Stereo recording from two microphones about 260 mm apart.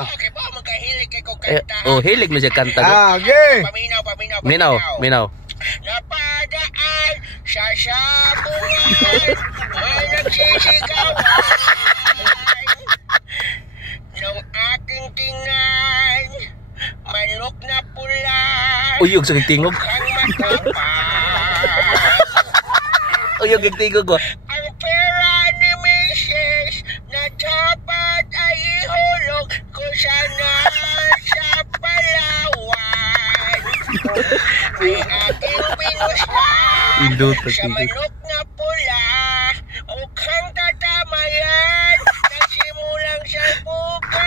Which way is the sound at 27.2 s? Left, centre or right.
Centre.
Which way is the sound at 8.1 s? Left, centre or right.
Centre.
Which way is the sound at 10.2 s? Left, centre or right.
Centre.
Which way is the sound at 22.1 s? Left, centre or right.
Centre.